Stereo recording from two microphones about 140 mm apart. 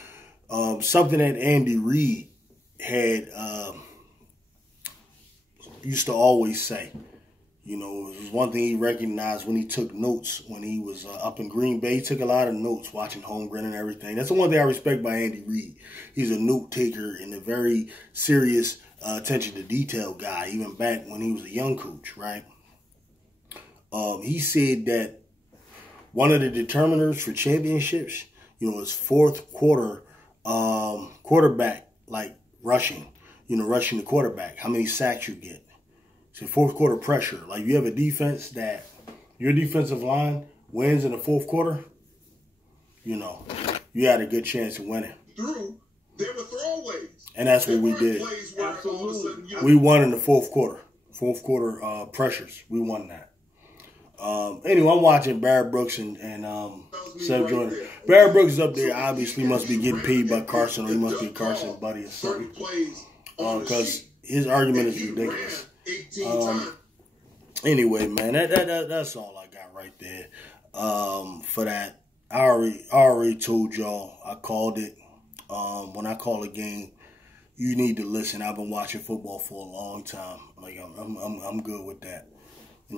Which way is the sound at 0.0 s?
20° right (ahead or behind).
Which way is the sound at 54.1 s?
15° right (ahead or behind).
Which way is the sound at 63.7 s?
15° right (ahead or behind).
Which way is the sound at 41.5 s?
15° right (ahead or behind).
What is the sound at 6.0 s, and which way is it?
Speech, 20° right (ahead or behind).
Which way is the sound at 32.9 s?
5° left (ahead or behind).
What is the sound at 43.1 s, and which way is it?
A man's voice, 15° right (ahead or behind).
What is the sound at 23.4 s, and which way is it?
Speech, 15° right (ahead or behind).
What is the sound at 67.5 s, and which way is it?
A man's voice, 15° right (ahead or behind).